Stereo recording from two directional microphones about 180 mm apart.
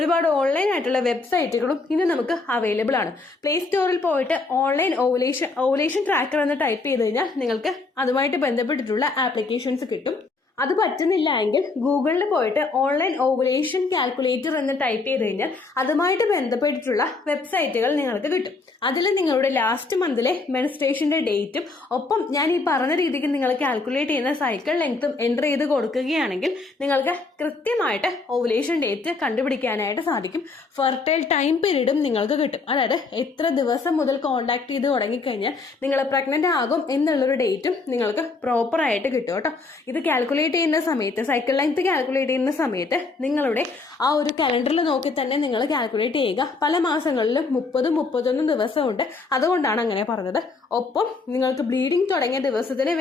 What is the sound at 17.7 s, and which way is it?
A woman's voice, 10° left (ahead or behind).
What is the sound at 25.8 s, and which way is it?
A woman's voice, centre (ahead or behind).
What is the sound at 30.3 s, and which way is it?
A woman's voice, 30° left (ahead or behind).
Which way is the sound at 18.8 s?
25° left (ahead or behind).